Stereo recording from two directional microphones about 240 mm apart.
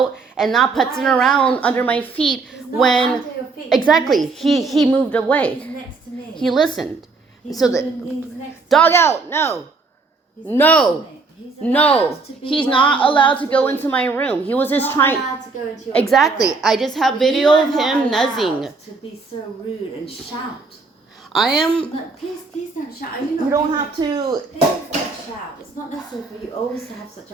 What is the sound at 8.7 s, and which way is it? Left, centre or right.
Speech, centre.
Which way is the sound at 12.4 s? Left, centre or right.
Left.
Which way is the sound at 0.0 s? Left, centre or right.
Centre.